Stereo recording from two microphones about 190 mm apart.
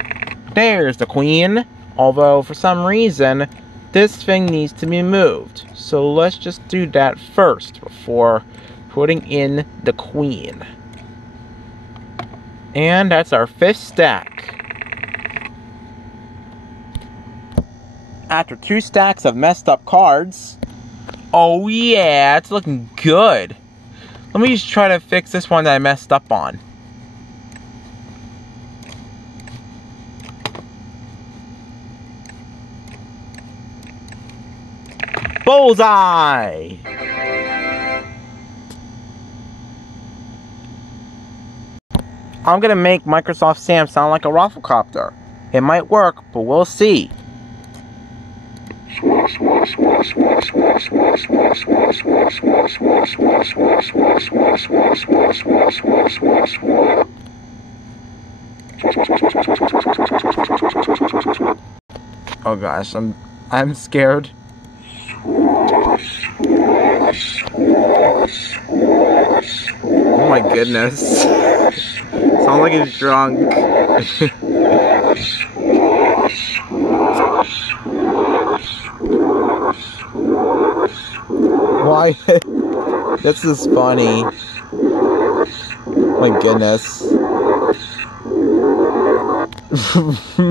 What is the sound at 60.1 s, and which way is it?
Scratching, 5° left (ahead or behind).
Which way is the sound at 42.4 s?
10° right (ahead or behind).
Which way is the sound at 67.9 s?
55° left (ahead or behind).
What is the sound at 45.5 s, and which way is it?
Speech, centre (ahead or behind).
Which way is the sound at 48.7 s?
50° left (ahead or behind).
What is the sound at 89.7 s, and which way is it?
Speech, 20° left (ahead or behind).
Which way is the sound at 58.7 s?
55° left (ahead or behind).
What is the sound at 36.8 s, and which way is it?
Organ, 55° left (ahead or behind).